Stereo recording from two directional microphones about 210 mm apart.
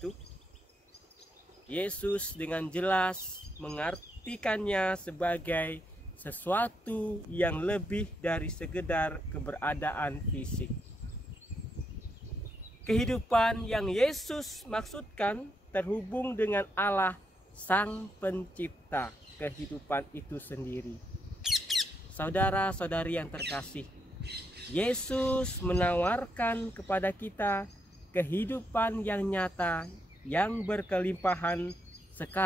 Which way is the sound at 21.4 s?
Centre (ahead or behind).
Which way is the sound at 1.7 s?
5° left (ahead or behind).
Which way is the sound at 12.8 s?
Centre (ahead or behind).